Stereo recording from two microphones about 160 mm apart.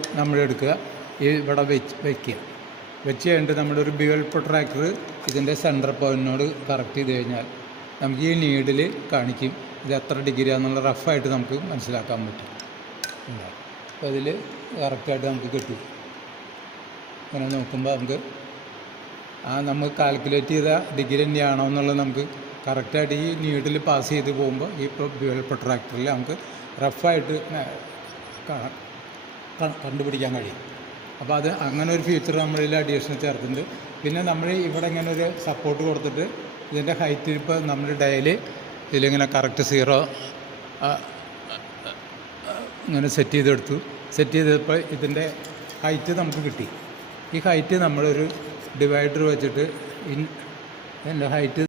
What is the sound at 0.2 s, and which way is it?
A man's voice, 90° right.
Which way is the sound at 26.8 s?
60° right (ahead or behind).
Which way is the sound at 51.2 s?
90° right.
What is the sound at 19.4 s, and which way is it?
A man's voice, 65° right (ahead or behind).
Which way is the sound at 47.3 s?
90° right.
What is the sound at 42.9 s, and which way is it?
A man's voice, 80° right.